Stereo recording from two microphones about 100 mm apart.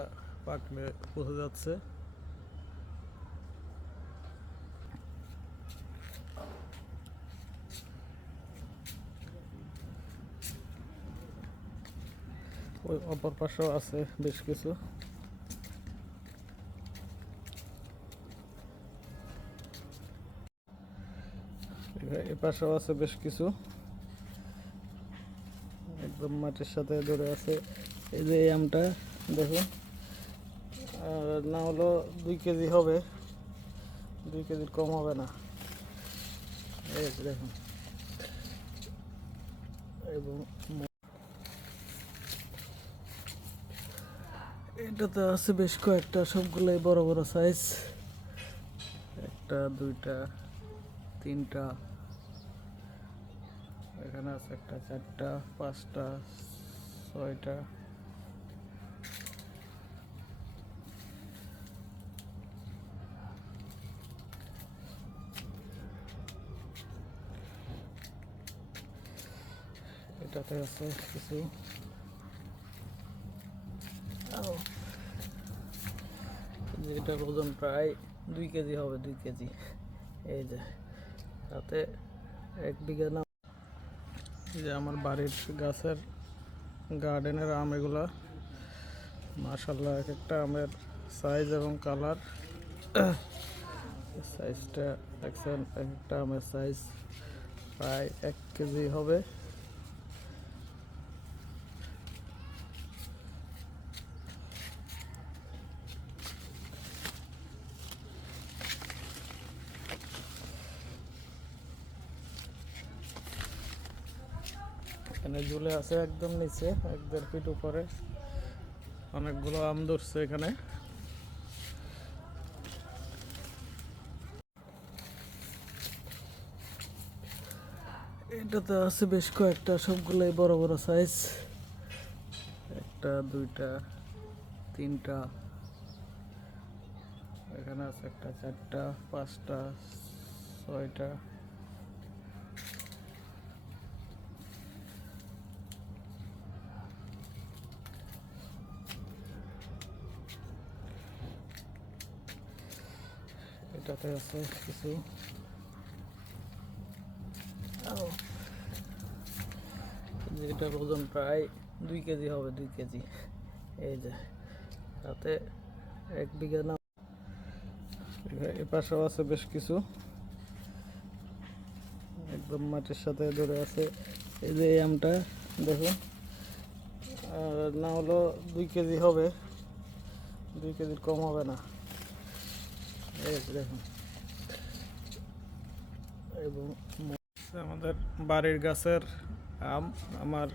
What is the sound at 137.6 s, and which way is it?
Speech, 20° left (ahead or behind).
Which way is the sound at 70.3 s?
20° right (ahead or behind).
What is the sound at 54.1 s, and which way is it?
Speech, 15° left (ahead or behind).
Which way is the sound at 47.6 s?
30° right (ahead or behind).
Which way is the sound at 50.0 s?
35° right (ahead or behind).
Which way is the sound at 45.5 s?
30° right (ahead or behind).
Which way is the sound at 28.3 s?
85° right.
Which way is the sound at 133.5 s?
35° right (ahead or behind).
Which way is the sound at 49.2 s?
20° right (ahead or behind).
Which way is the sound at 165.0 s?
10° right (ahead or behind).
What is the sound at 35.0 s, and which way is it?
Speech, centre (ahead or behind).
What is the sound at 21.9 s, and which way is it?
Speech, 20° right (ahead or behind).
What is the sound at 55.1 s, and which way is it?
Speech, 5° right (ahead or behind).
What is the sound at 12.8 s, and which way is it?
Speech, 20° right (ahead or behind).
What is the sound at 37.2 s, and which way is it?
Speech, 20° right (ahead or behind).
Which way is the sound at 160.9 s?
35° right (ahead or behind).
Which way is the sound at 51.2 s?
10° right (ahead or behind).